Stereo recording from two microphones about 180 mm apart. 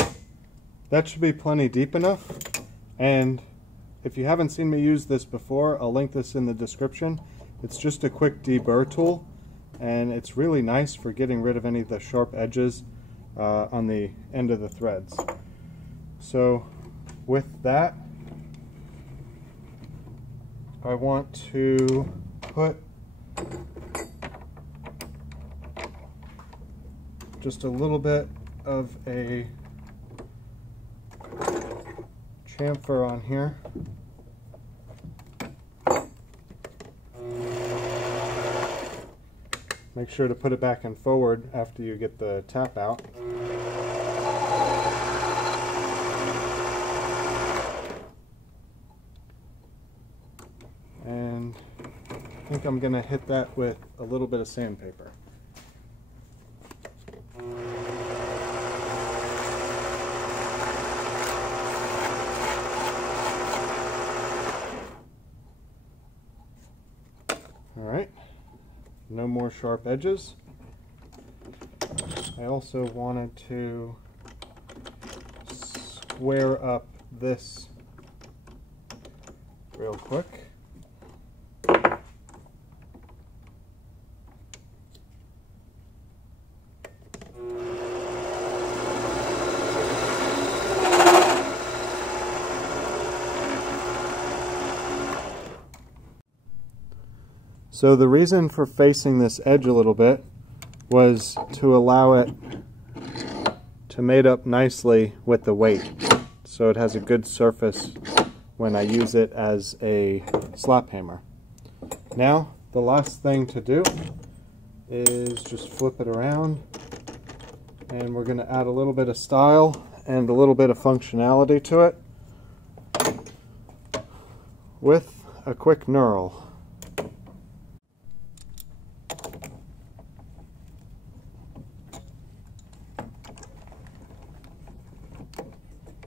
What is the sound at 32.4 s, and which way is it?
Speech, 20° left (ahead or behind).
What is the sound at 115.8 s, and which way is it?
Speech, 30° right (ahead or behind).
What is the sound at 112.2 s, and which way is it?
Speech, 35° right (ahead or behind).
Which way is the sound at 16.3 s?
40° left (ahead or behind).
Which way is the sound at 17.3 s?
25° left (ahead or behind).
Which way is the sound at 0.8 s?
40° left (ahead or behind).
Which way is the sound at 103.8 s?
5° right (ahead or behind).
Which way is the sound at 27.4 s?
25° left (ahead or behind).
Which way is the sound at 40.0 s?
25° left (ahead or behind).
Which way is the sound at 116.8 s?
15° left (ahead or behind).